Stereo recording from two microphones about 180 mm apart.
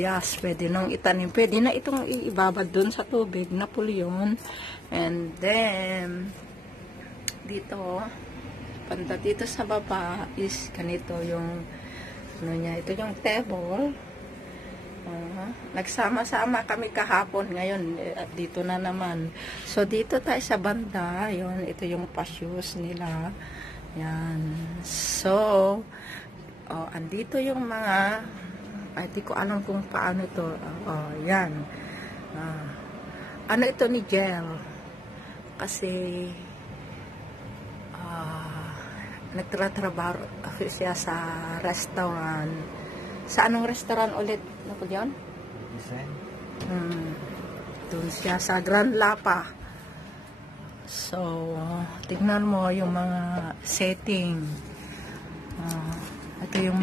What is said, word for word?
Yes, pwede nang itanim. Pwede na itong ibabad dun sa tubig na pulyon. And then, dito, panda dito sa baba is ganito yung, ano niya, ito yung table. Uh, nagsama-sama kami kahapon. Ngayon, dito na naman. So, dito tayo sa banda. Yun, ito yung patios nila. Yan. So, oh, andito yung mga ay, di ko alam kung paano ito. Oh, yan. Uh, ano ito ni Gel? Kasi, uh, nagtratrabaho siya sa restaurant. Sa anong restaurant ulit? Ano po yun? Hmm. Doon siya sa Grand Lapa. So, tignan mo yung mga setting. Uh, ito yung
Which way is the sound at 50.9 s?
25° left (ahead or behind).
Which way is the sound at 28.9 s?
15° left (ahead or behind).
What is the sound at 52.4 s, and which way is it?
A woman's voice, 5° left (ahead or behind).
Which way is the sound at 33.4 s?
15° left (ahead or behind).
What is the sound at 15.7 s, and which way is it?
A woman's voice, centre (ahead or behind).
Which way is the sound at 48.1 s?
15° left (ahead or behind).